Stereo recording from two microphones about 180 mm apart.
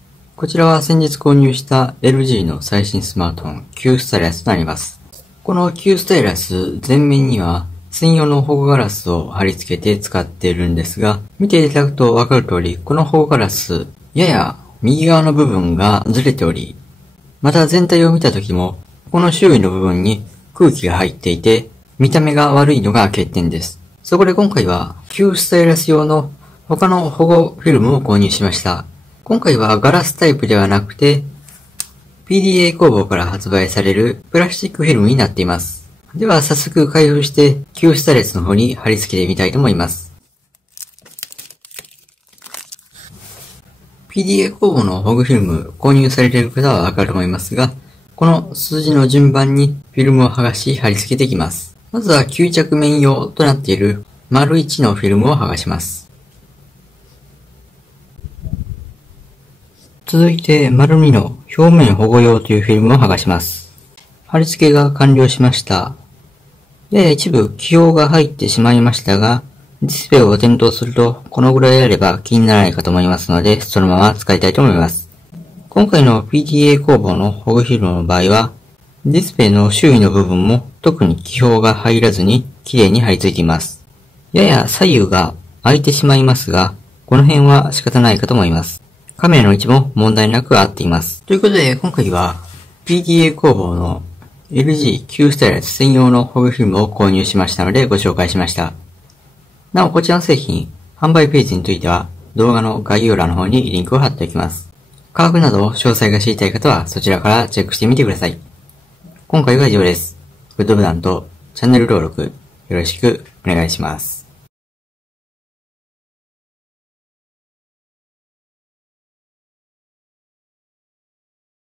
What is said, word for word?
こちらは先日購入した エルジー の最新スマートフォン Q スタイラスとなります。この Q スタイラス、前面には専用の保護ガラスを貼り付けて使っているんですが、見ていただくとわかる通り、この保護ガラス、やや右側の部分がずれており、また全体を見た時も、この周囲の部分に空気が入っていて、見た目が悪いのが欠点です。そこで今回は Q スタイラス用の他の保護フィルムを購入しました。今回はガラスタイプではなくて、ピーディーエー 工房から発売されるプラスチックフィルムになっています。では早速開封して Q スタイラスの方に貼り付けてみたいと思います。ピーディーエー 工房の保護フィルム購入されている方はわかると思いますが、この数字の順番にフィルムを剥がし貼り付けていきます。まずは吸着面用となっている丸いちのフィルムを剥がします。続いて丸にの表面保護用というフィルムを剥がします。貼り付けが完了しました。やや一部気泡が入ってしまいましたが、ディスプレイを点灯するとこのぐらいあれば気にならないかと思いますので、そのまま使いたいと思います。今回の ピーディーエー 工房の保護フィルムの場合は、ディスプレイの周囲の部分も特に気泡が入らずに綺麗に貼り付いています。やや左右が空いてしまいますが、この辺は仕方ないかと思います。カメラの位置も問題なく合っています。ということで今回は ピーディーエー 工房の エルジー Q スタイラス専用の保護フィルムを購入しましたのでご紹介しました。なおこちらの製品、販売ページについては動画の概要欄の方にリンクを貼っておきます。価格など詳細が知りたい方はそちらからチェックしてみてください。今回は以上です。グッドボタンとチャンネル登録よろしくお願いします。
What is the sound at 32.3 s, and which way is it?
Speech, 5° left (ahead or behind).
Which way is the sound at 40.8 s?
15° left (ahead or behind).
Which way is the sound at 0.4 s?
5° left (ahead or behind).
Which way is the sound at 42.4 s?
5° left (ahead or behind).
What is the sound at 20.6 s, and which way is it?
Speech, centre (ahead or behind).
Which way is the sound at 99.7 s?
5° left (ahead or behind).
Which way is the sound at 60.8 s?
10° left (ahead or behind).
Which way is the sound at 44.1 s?
Centre (ahead or behind).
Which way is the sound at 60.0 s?
10° left (ahead or behind).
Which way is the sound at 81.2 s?
5° left (ahead or behind).